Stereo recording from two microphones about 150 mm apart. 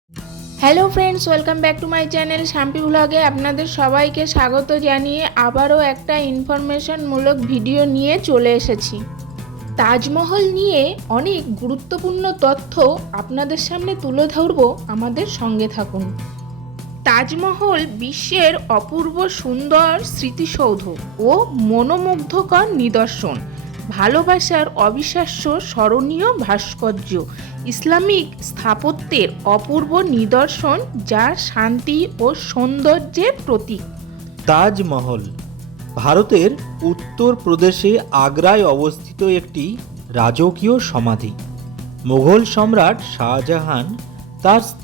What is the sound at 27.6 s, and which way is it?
Speech, 60° right (ahead or behind).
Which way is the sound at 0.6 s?
85° right.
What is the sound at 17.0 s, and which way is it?
A woman's voice, 70° right (ahead or behind).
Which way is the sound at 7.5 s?
75° right (ahead or behind).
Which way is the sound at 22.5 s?
65° right (ahead or behind).